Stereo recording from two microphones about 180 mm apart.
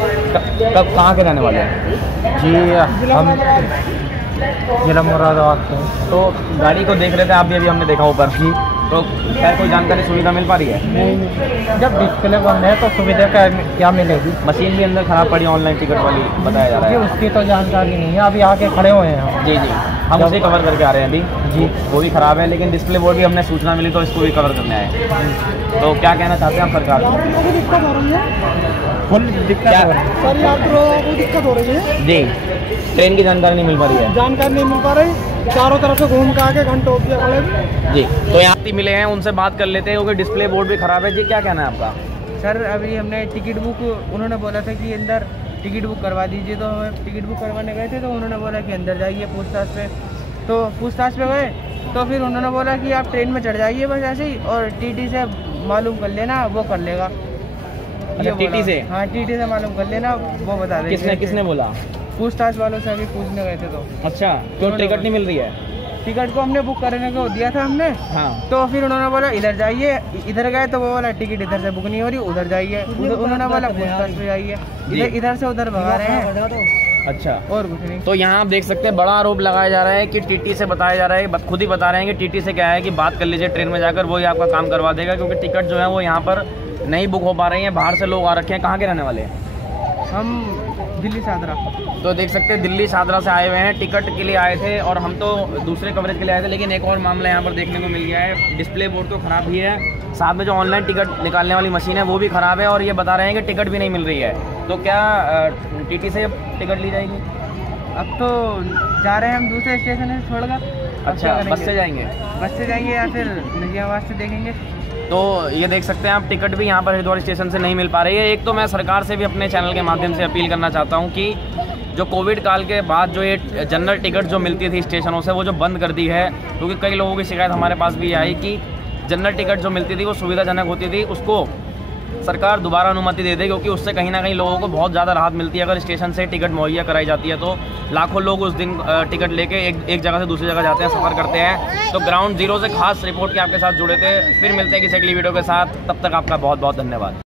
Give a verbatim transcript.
कब कहाँ के रहने वाले हैं जी? हम जिला मुरादाबाद से। तो गाड़ी को देख रहे थे आप भी, अभी हमने देखा ऊपर जी, तो क्या कोई जानकारी सुविधा मिल पा रही है? नहीं नहीं, जब डिस्प्ले बंद है तो सुविधा क्या क्या मिलेगी? मशीन भी अंदर खराब पड़ी, ऑनलाइन टिकट वाली बताया जा रहा है। उसकी तो जानकारी नहीं है, अभी आके खड़े हुए हैं हम। जी जी, हम उसे कवर करके आ रहे हैं अभी जी। वो भी ख़राब है, लेकिन डिस्प्ले बोर्ड भी हमने सूचना मिली तो इसको भी कवर करने आए। तो क्या कहना चाहते हैं आप सरकार को? दिक्कत हो रही है, फुल दिक्कत सर, यात्रियों को दिक्कत हो रही है जी। ट्रेन की जानकारी नहीं मिल पा रही है, जानकारी नहीं मिल पा रही, चारों तरफ से घूम के आके घंटों जी। तो यहाँ मिले हैं, उनसे बात कर लेते हैं क्योंकि डिस्प्ले बोर्ड भी ख़राब है जी। क्या कहना है आपका? सर अभी हमने टिकट बुक, उन्होंने बोला था कि अंदर टिकट बुक करवा दीजिए, तो हमें टिकट बुक करवाने गए थे तो उन्होंने बोला कि अंदर जाइए पूछताछ पे। तो पूछताछ पे गए तो फिर उन्होंने बोला कि आप ट्रेन में चढ़ जाइए बस ऐसे ही, और टीटी से मालूम कर लेना, वो कर लेगा। अच्छा, टीटी से? हाँ, टीटी से मालूम कर लेना, वो बता देंगे। किसने किसने बोला? पूछताछ वालों से अभी पूछने गए थे तो। अच्छा, क्यों टिकट नहीं मिल रही है? टिकट को हमने बुक करने को दिया था हमने। हाँ। तो फिर उन्होंने बोला इधर जाइए, इधर गए तो वो बोला टिकट इधर से बुक नहीं हो रही, उधर जाइए। उन्होंने बोला पूछताछ पे जाइए, इधर इधर से उधर भगा रहे हैं। अच्छा, और कुछ नहीं। तो यहाँ आप देख सकते हैं बड़ा आरोप लगाया जा रहा है कि टीटी से बताया जा रहा है, खुद ही बता रहे हैं कि टीटी से क्या है कि बात कर लीजिए ट्रेन में जाकर, वही आपका काम करवा देगा, क्योंकि टिकट जो है वो यहाँ पर नहीं बुक हो पा रही है। बाहर से लोग आ रखे हैं। कहाँ के रहने वाले हैं? हम दिल्ली सादरा। तो देख सकते हैं दिल्ली सादरा से आए हुए हैं, टिकट के लिए आए थे, और हम तो दूसरे कवरेज के लिए आए थे। लेकिन एक और मामला यहाँ पर देखने को मिल गया है, डिस्प्ले बोर्ड तो ख़राब ही है, साथ में जो ऑनलाइन टिकट निकालने वाली मशीन है वो भी ख़राब है, और ये बता रहे हैं कि टिकट भी नहीं मिल रही है। तो क्या टीटी से टिकट ली जाएगी? अब तो जा रहे हैं हम दूसरे स्टेशन से छोड़कर। अच्छा, बस से जाएंगे? बस से जाएंगे या फिर नजियाबाद से देखेंगे। तो ये देख सकते हैं आप, टिकट भी यहाँ पर हरिद्वार स्टेशन से नहीं मिल पा रही है। एक तो मैं सरकार से भी अपने चैनल के माध्यम से अपील करना चाहता हूँ कि जो कोविड काल के बाद जो ये जनरल टिकट जो मिलती थी स्टेशनों से, वो जो बंद कर दी है, क्योंकि कई लोगों की शिकायत हमारे पास भी आई कि जनरल टिकट जो मिलती थी वो सुविधाजनक होती थी, उसको सरकार दोबारा अनुमति दे दे, क्योंकि उससे कहीं ना कहीं लोगों को बहुत ज़्यादा राहत मिलती है। अगर स्टेशन से टिकट मुहैया कराई जाती है तो लाखों लोग उस दिन टिकट लेके एक एक जगह से दूसरी जगह जाते हैं, सफ़र करते हैं। तो ग्राउंड जीरो से खास रिपोर्ट के आपके साथ जुड़े थे। फिर मिलते हैं किसी अगली वीडियो के साथ, तब तक आपका बहुत बहुत धन्यवाद।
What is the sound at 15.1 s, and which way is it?
Speech, 15° right (ahead or behind).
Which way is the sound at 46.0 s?
5° right (ahead or behind).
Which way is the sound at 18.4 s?
10° left (ahead or behind).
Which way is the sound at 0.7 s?
30° right (ahead or behind).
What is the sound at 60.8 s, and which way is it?
Speech, 40° right (ahead or behind).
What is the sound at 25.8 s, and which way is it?
Speech, 5° right (ahead or behind).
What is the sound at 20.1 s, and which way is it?
Speech, 15° right (ahead or behind).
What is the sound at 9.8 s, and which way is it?
Speech, 15° right (ahead or behind).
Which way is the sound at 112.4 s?
Centre (ahead or behind).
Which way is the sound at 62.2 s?
Centre (ahead or behind).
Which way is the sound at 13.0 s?
10° left (ahead or behind).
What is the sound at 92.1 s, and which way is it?
Speech, 20° right (ahead or behind).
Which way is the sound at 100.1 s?
10° right (ahead or behind).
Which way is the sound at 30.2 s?
25° right (ahead or behind).